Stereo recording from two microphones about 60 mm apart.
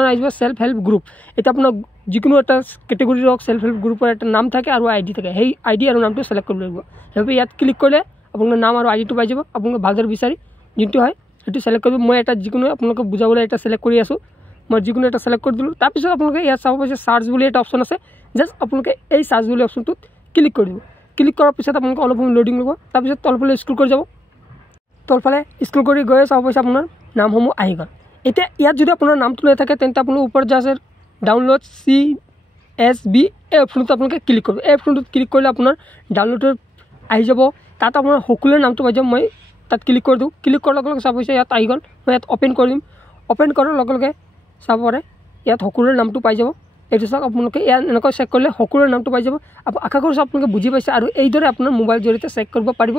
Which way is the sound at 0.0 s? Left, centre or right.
Centre.